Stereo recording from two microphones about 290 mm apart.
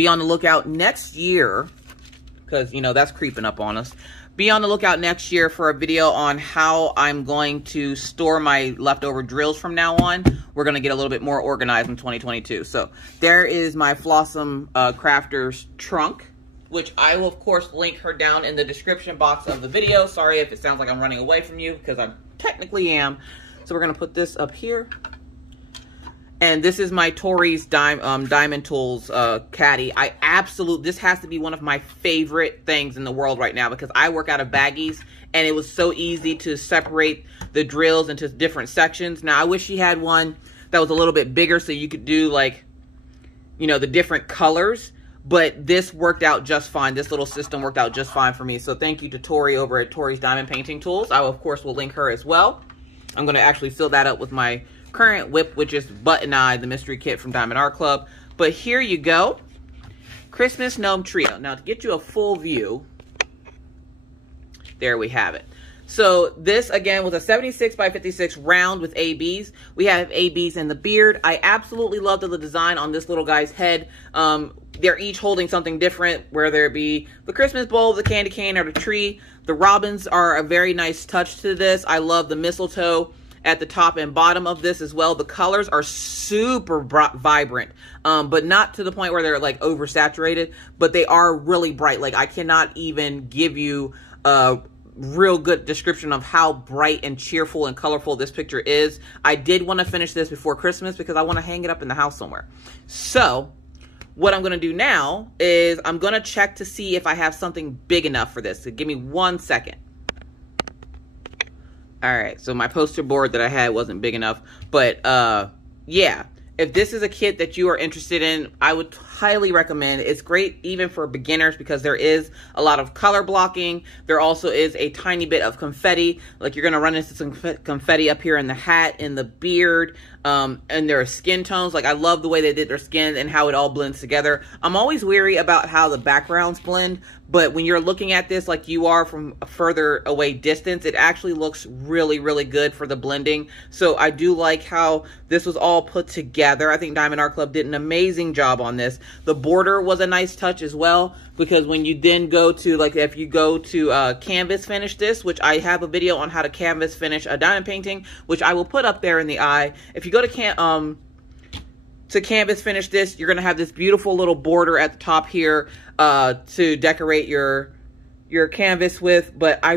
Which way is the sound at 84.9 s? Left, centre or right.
Centre.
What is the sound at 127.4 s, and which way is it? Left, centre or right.
Speech, centre.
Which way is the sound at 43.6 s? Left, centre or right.
Centre.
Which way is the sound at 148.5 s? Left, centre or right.
Centre.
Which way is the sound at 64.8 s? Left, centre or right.
Centre.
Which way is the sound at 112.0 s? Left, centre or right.
Centre.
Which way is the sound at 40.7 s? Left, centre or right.
Centre.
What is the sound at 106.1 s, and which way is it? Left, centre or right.
Speech, centre.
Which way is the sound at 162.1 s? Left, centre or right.
Centre.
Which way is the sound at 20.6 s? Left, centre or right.
Right.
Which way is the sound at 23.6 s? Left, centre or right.
Centre.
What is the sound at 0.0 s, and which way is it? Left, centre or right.
Speech, centre.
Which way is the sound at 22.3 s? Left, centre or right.
Centre.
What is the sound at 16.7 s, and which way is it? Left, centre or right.
Speech, right.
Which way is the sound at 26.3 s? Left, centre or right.
Centre.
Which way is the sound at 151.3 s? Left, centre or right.
Left.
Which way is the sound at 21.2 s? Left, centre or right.
Right.